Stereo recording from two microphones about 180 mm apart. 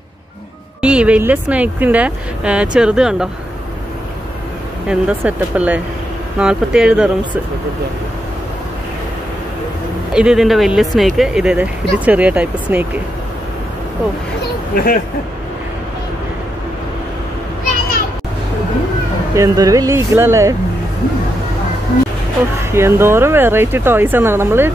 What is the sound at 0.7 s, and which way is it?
Speech, 5° right (ahead or behind).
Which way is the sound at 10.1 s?
5° right (ahead or behind).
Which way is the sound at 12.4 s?
10° right (ahead or behind).